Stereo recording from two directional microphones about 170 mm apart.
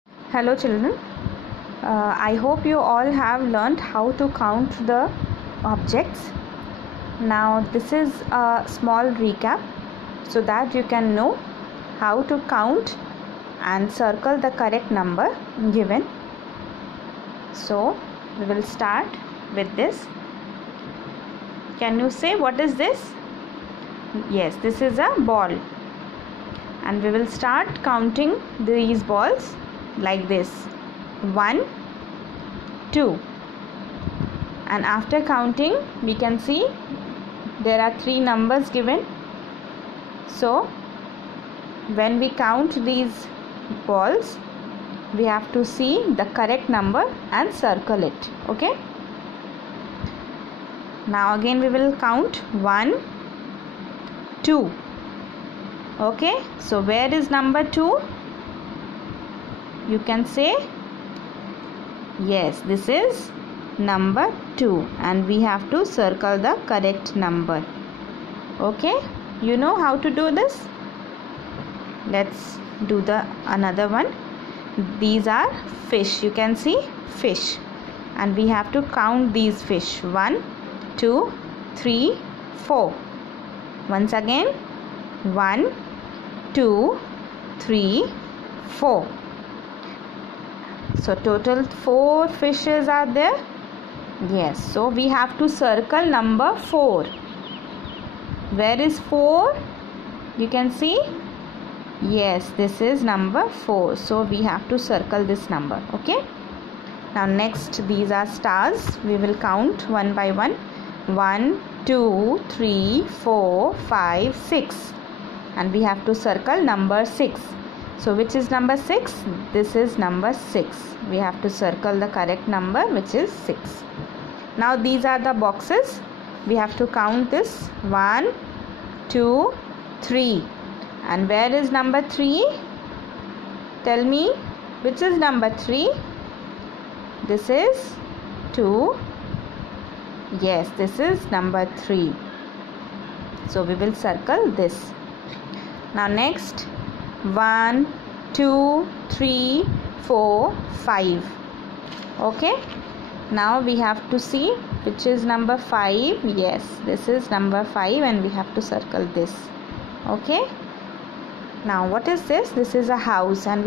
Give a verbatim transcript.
Hello children, uh, I hope you all have learned how to count the objects. Now this is a small recap so that you can know how to count and circle the correct number given. So we will start with this. Can you say what is this? Yes, this is a ball, and we will start counting these balls like this: one, two, and after counting we can see there are three numbers given. So when we count these balls, we have to see the correct number and circle it. Okay, now again we will count one, two. Okay, so where is number two? You can say yes, this is number two, and we have to circle the correct number. Okay, you know how to do this? Let's do the another one. These are fish. You can see fish, and we have to count these fish. One, two, three, four. Once again, one, two, three, four. So total four fishes are there. Yes, so we have to circle number four. Where is four? You can see. Yes, this is number four. So we have to circle this number. Okay. Now next, these are stars. We will count one by one. One, two, three, four, five, six. And we have to circle number six. So which is number six? This is number six. We have to circle the correct number, which is six. Now these are the boxes. We have to count this. One, two, three. And where is number three? Tell me, which is number three? This is two. Yes, this is number three. So we will circle this. Now next, one, two, three, four, five. Okay, now we have to see which is number five. Yes, this is number five, and we have to circle this. Okay, now what is this? This is a house, and we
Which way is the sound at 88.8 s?
10° left (ahead or behind).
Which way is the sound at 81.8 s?
55° left (ahead or behind).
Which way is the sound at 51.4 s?
15° left (ahead or behind).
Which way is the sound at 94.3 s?
20° left (ahead or behind).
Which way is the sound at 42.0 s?
15° left (ahead or behind).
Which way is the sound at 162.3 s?
25° left (ahead or behind).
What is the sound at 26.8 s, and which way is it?
A woman's voice, 5° left (ahead or behind).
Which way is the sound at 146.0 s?
20° left (ahead or behind).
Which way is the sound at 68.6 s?
20° left (ahead or behind).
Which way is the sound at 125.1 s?
20° left (ahead or behind).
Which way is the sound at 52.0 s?
Centre (ahead or behind).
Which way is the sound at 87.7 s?
55° left (ahead or behind).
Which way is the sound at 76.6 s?
10° left (ahead or behind).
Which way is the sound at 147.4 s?
5° left (ahead or behind).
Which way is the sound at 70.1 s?
15° left (ahead or behind).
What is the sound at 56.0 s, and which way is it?
A woman's voice, 15° left (ahead or behind).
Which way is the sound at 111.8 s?
20° left (ahead or behind).